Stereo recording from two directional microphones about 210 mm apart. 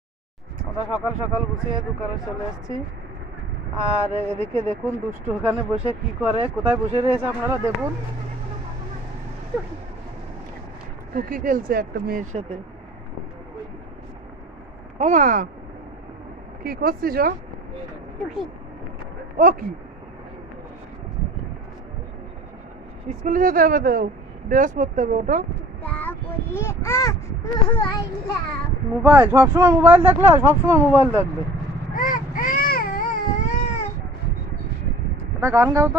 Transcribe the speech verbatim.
আমরা সকাল সকাল গুছিয়ে দোকানে চলে এসেছি। আর এদিকে দেখুন দুষ্টু ওখানে বসে কি করে, কোথায় বসে রয়েছে আপনারা দেখুন। টুকি খেলছে একটা মেয়ের সাথে। ও মা কি করছিস? ও কি স্কুলে যেতে হবে তো, ড্রেস পরতে হবে। ওটা মোবাইল, সবসময় মোবাইল দেখলে, সবসময় মোবাইল দেখবে। একটা গান গাও তো।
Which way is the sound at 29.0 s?
10° right (ahead or behind).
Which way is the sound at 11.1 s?
40° right (ahead or behind).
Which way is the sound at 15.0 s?
40° right (ahead or behind).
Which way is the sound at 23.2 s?
40° right (ahead or behind).